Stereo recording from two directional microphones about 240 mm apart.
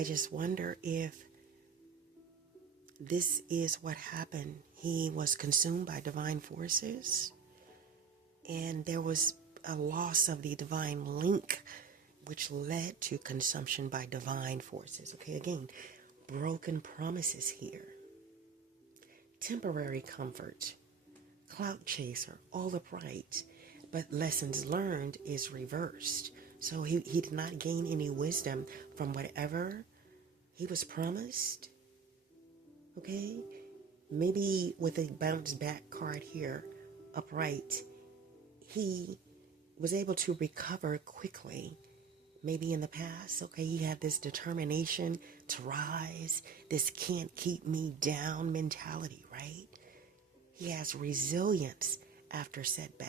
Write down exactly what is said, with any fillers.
I just wonder if this is what happened. He was consumed by divine forces, and there was a loss of the divine link, which led to consumption by divine forces. Okay, again, broken promises here. Temporary comfort, clout chaser, all upright, but lessons learned is reversed. So he, he did not gain any wisdom from whatever he was promised. Okay, maybe with a bounce back card here, upright, he was able to recover quickly. Maybe in the past, okay, he had this determination to rise, this can't keep me down mentality, right? He has resilience after setback.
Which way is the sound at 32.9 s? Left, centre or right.
Right.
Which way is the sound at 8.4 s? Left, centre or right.
Right.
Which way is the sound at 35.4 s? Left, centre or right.
Right.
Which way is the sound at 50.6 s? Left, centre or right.
Right.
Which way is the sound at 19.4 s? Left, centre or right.
Right.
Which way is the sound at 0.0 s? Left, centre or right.
Right.